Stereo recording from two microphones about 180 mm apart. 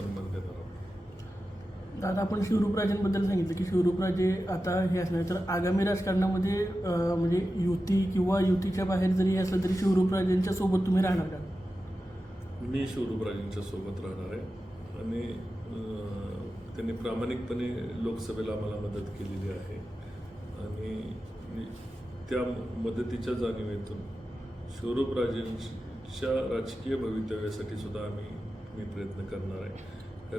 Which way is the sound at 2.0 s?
15° left (ahead or behind).